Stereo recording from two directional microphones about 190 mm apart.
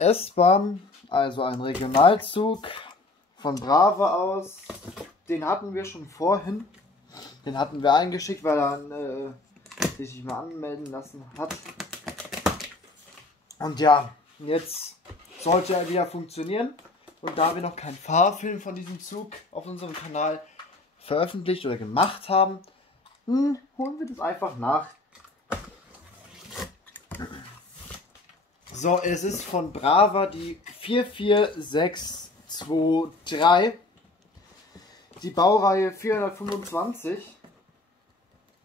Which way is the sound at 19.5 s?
35° left (ahead or behind).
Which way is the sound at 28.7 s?
40° left (ahead or behind).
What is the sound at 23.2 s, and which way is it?
Speech, 20° left (ahead or behind).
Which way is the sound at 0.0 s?
30° left (ahead or behind).